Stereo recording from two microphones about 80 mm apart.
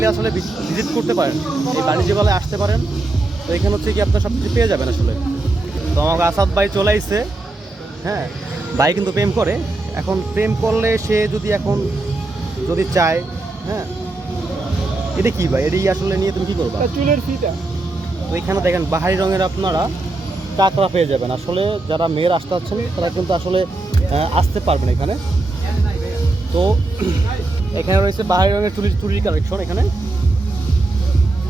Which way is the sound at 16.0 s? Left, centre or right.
Right.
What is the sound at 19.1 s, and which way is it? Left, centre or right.
Speech, right.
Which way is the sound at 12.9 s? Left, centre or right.
Right.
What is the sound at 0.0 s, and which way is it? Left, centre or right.
Speech, right.